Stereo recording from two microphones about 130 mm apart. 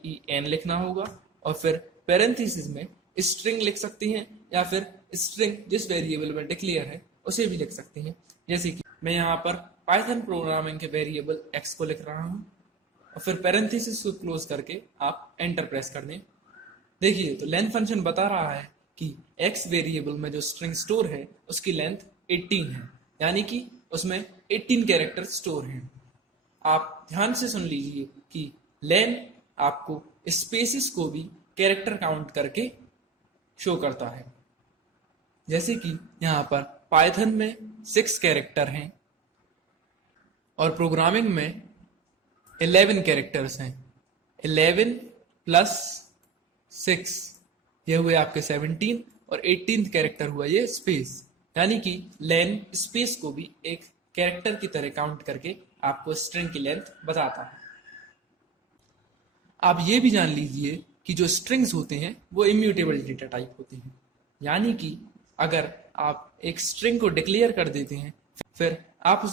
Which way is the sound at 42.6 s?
60° right (ahead or behind).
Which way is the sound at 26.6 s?
55° right (ahead or behind).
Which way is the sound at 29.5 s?
55° right (ahead or behind).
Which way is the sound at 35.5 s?
60° right (ahead or behind).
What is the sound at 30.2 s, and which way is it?
A man's voice, 55° right (ahead or behind).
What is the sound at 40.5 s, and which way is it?
A man's voice, 60° right (ahead or behind).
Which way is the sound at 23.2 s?
60° right (ahead or behind).